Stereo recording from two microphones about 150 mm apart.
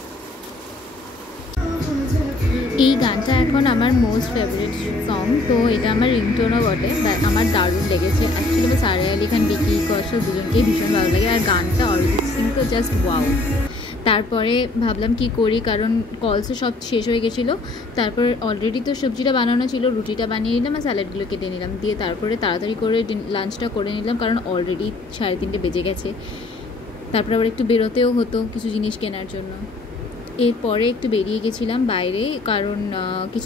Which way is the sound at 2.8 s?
30° left (ahead or behind).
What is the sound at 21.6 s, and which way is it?
Speech, 30° left (ahead or behind).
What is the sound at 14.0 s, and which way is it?
A woman's voice, 35° left (ahead or behind).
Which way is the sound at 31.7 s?
35° left (ahead or behind).